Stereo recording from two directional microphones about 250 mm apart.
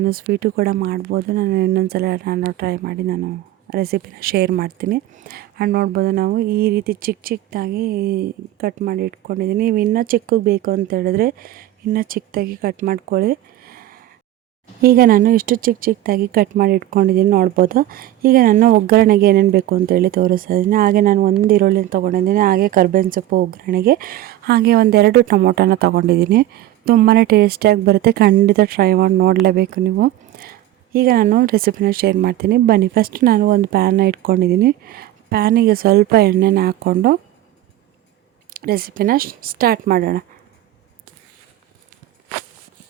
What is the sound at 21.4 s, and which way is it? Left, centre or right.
Speech, right.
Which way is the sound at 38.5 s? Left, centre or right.
Right.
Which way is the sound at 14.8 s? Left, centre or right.
Right.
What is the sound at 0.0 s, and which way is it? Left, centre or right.
Speech, right.